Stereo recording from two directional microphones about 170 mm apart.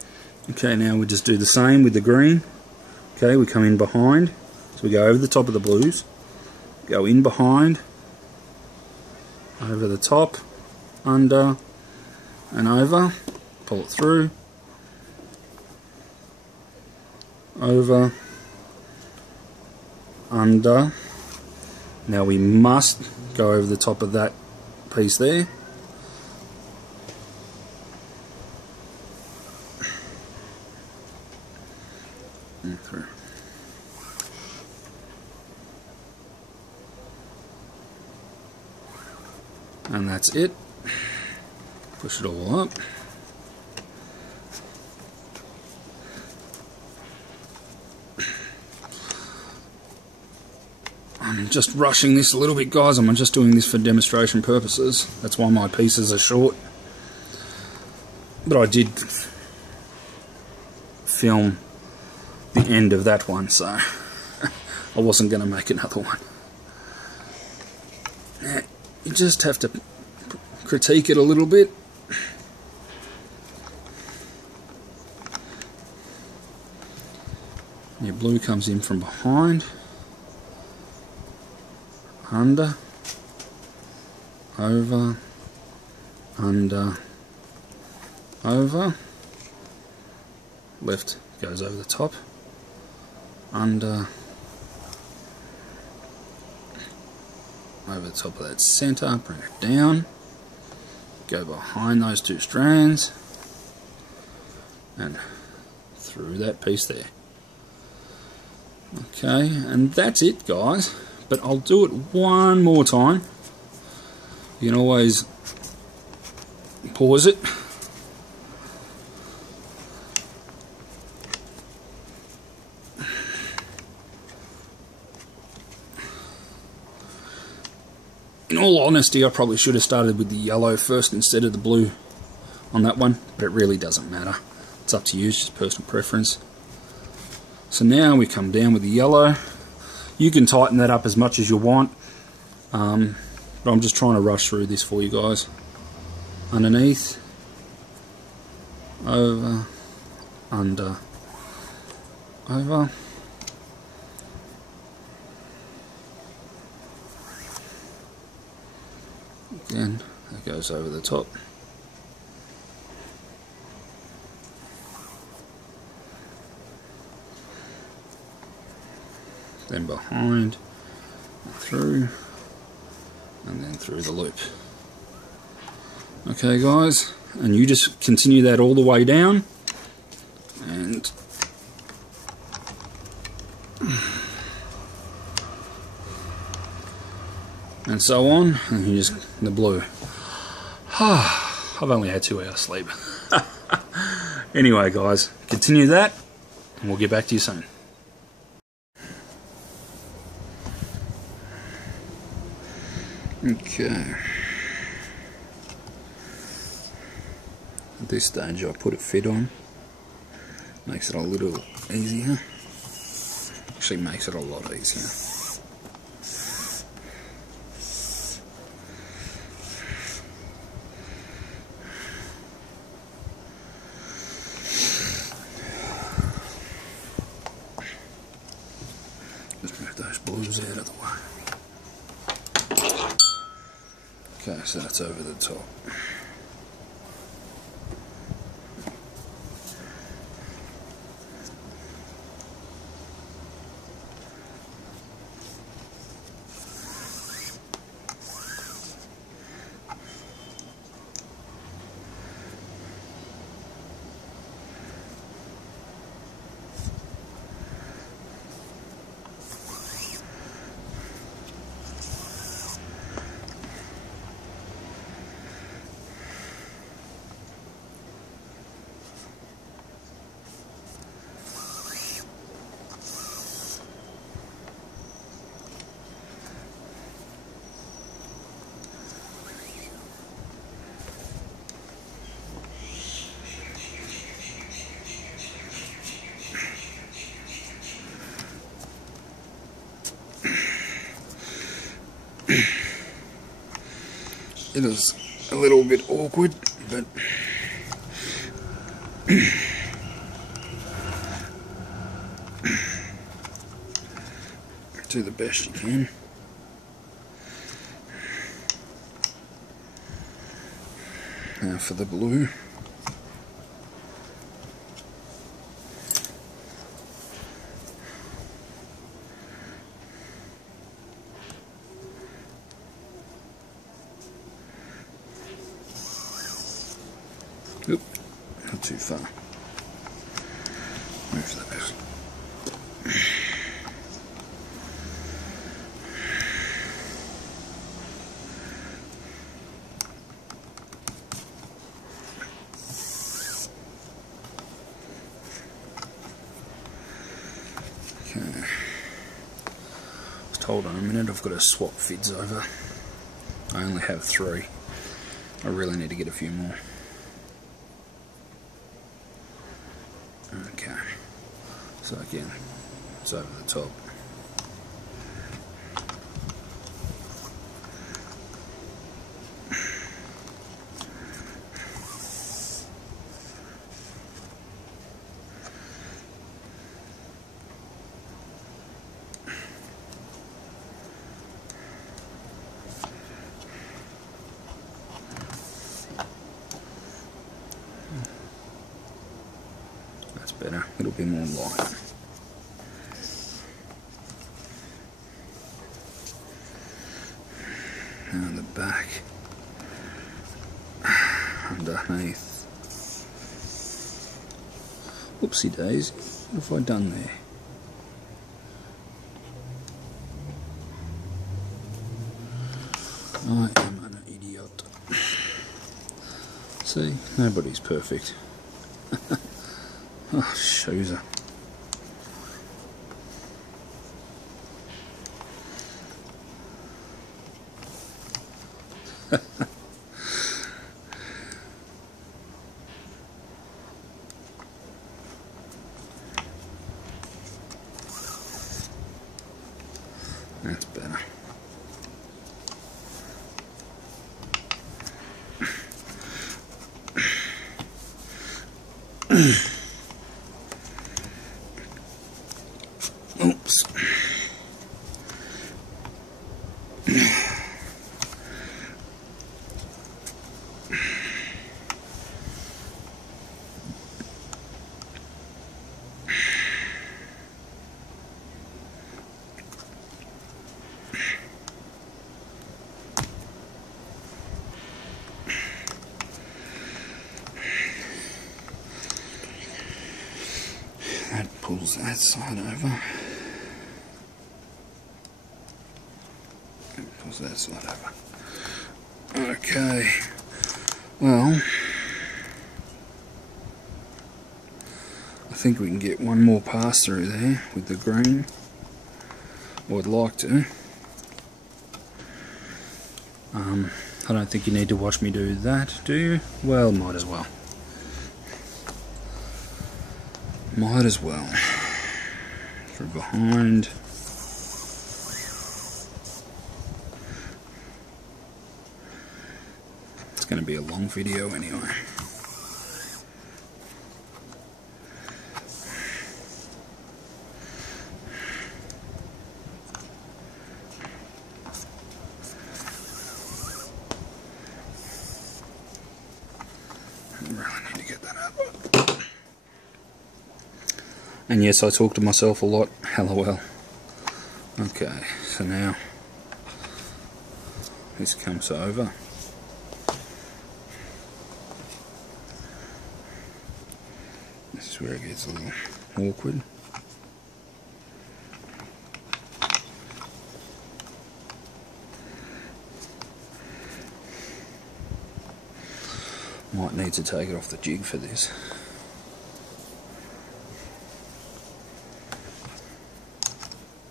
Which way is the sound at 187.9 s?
30° right (ahead or behind).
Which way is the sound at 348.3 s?
5° right (ahead or behind).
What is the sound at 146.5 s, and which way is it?
Speech, 25° right (ahead or behind).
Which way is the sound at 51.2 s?
25° right (ahead or behind).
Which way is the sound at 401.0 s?
5° right (ahead or behind).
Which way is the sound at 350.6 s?
10° right (ahead or behind).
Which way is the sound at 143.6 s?
30° right (ahead or behind).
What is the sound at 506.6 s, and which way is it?
Speech, 15° left (ahead or behind).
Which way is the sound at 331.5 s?
Centre (ahead or behind).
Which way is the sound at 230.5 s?
25° right (ahead or behind).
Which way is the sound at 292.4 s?
10° right (ahead or behind).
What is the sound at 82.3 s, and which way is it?
Speech, 20° right (ahead or behind).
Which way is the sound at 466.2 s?
Centre (ahead or behind).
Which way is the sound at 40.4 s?
30° right (ahead or behind).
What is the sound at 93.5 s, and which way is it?
Speech, 20° right (ahead or behind).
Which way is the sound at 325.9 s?
35° right (ahead or behind).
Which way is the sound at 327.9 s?
10° left (ahead or behind).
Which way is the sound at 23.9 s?
20° right (ahead or behind).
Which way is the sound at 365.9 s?
10° right (ahead or behind).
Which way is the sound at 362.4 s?
10° right (ahead or behind).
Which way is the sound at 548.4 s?
10° right (ahead or behind).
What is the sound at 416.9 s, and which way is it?
Speech, 30° left (ahead or behind).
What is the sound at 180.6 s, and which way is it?
Pigeon, 30° right (ahead or behind).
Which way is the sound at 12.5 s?
20° right (ahead or behind).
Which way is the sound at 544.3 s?
15° right (ahead or behind).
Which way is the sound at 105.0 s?
20° right (ahead or behind).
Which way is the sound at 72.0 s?
30° right (ahead or behind).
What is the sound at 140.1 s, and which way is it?
Speech, 30° right (ahead or behind).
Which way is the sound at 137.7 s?
30° right (ahead or behind).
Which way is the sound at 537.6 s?
5° left (ahead or behind).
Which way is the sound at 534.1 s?
25° left (ahead or behind).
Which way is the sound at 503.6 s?
10° right (ahead or behind).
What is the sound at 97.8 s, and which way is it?
Speech, 25° right (ahead or behind).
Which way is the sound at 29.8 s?
20° right (ahead or behind).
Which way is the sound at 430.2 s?
5° left (ahead or behind).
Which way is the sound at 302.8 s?
5° left (ahead or behind).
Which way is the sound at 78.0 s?
25° right (ahead or behind).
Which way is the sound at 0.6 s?
10° right (ahead or behind).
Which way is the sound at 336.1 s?
10° right (ahead or behind).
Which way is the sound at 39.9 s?
15° right (ahead or behind).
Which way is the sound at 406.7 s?
30° left (ahead or behind).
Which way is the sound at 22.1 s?
15° right (ahead or behind).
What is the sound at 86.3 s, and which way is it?
Speech, 20° right (ahead or behind).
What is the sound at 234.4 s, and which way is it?
Speech, 5° right (ahead or behind).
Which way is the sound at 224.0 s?
20° right (ahead or behind).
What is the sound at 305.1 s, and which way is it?
Speech, 10° right (ahead or behind).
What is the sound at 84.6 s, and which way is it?
Speech, 25° right (ahead or behind).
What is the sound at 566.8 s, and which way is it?
Speech, 15° right (ahead or behind).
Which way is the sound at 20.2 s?
20° right (ahead or behind).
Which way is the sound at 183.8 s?
35° right (ahead or behind).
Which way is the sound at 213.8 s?
10° right (ahead or behind).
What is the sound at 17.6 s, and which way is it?
Speech, 15° right (ahead or behind).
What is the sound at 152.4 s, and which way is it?
Speech, 25° right (ahead or behind).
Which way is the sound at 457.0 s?
20° right (ahead or behind).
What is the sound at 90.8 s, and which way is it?
Speech, 25° right (ahead or behind).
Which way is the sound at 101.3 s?
20° right (ahead or behind).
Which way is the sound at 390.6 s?
10° right (ahead or behind).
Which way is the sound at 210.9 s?
15° right (ahead or behind).